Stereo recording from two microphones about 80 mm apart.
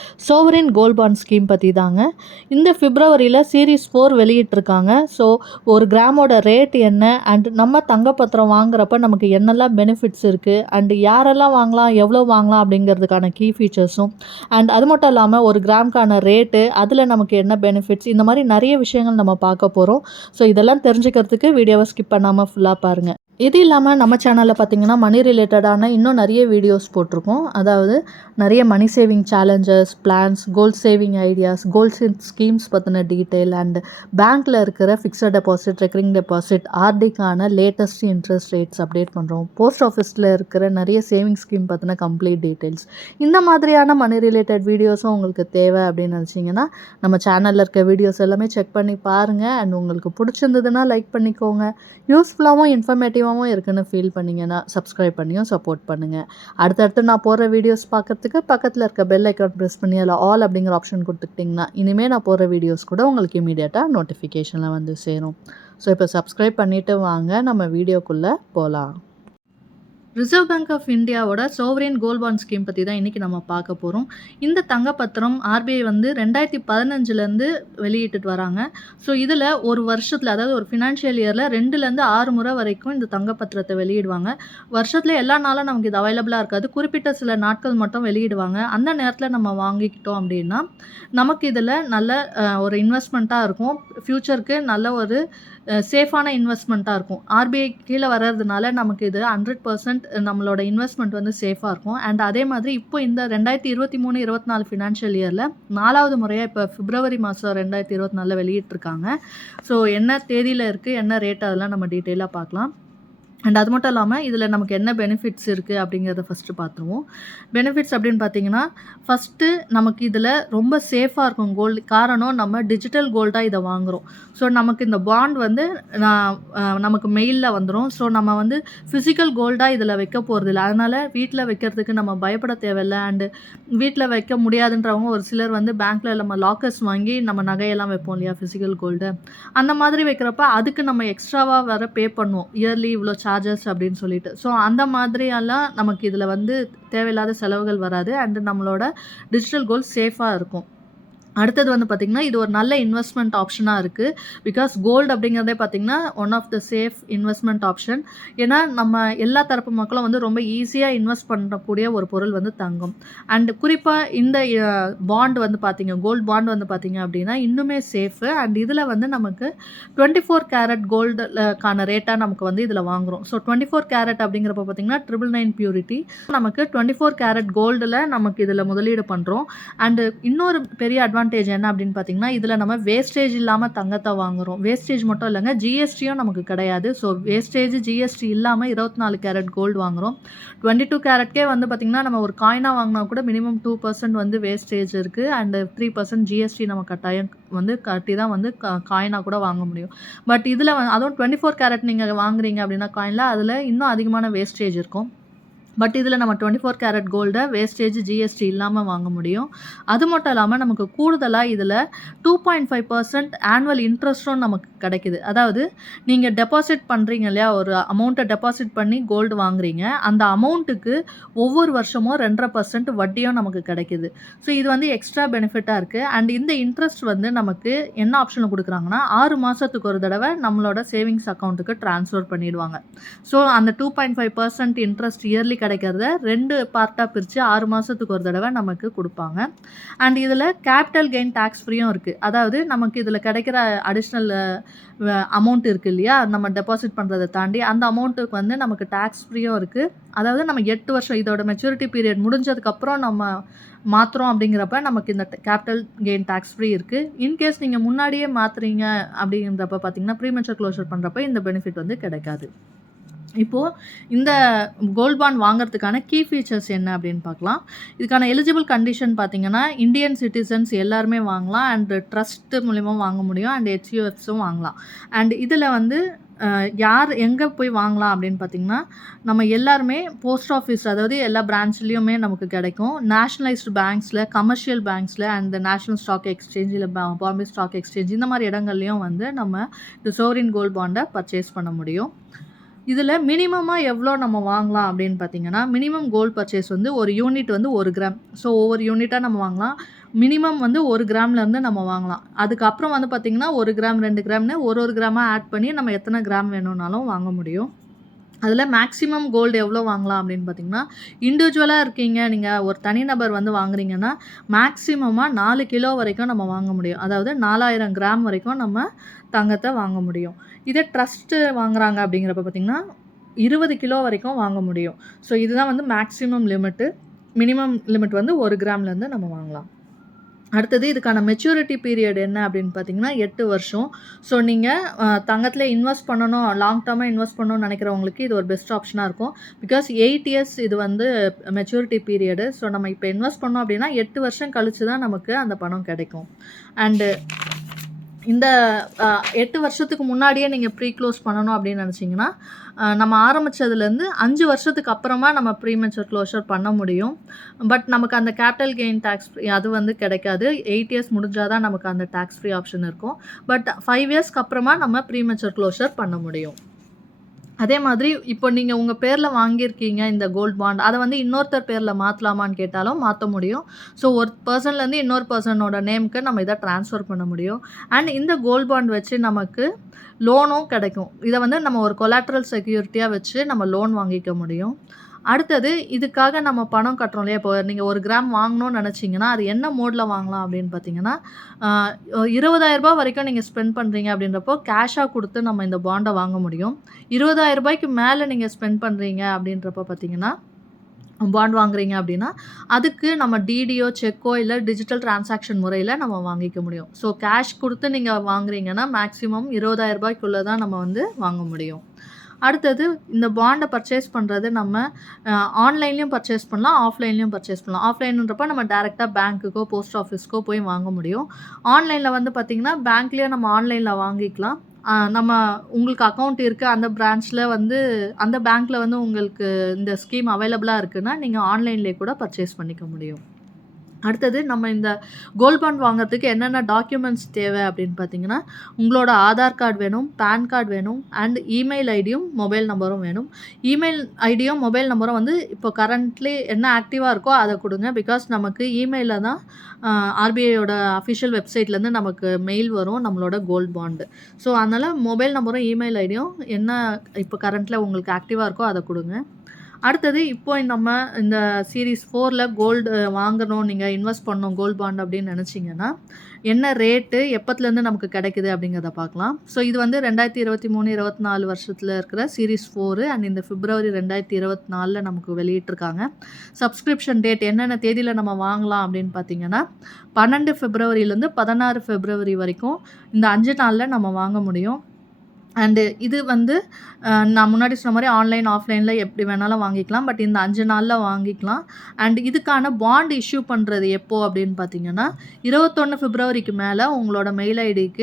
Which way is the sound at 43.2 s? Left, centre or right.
Right.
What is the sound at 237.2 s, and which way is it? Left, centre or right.
Speech, left.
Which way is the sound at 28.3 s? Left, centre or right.
Right.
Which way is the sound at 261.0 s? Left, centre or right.
Left.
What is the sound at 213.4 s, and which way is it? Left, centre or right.
A woman's voice, left.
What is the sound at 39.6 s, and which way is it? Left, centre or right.
Speech, right.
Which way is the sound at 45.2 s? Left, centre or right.
Right.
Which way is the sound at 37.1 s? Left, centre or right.
Right.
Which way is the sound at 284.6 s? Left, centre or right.
Centre.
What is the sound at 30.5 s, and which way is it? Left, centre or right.
A woman's voice, right.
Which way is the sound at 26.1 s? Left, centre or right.
Right.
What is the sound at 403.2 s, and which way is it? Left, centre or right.
Speech, centre.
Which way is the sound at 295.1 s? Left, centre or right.
Centre.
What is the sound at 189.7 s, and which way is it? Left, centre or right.
Speech, centre.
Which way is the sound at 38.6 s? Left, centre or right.
Right.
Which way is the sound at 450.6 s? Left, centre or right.
Centre.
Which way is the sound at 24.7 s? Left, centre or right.
Right.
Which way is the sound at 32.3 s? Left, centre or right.
Right.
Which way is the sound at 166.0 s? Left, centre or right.
Centre.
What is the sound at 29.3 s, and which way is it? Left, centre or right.
A woman's voice, right.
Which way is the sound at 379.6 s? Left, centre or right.
Centre.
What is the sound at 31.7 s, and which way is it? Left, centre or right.
Speech, right.